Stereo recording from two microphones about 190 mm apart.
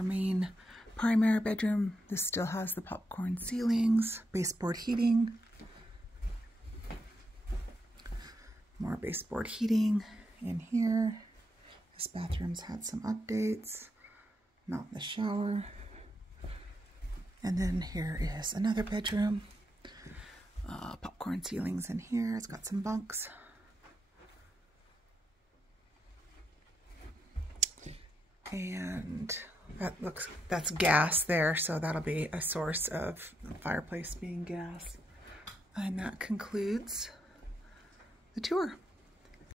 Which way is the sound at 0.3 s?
5° right (ahead or behind).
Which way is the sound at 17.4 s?
20° right (ahead or behind).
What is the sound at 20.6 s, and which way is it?
Speech, 5° left (ahead or behind).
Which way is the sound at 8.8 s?
10° right (ahead or behind).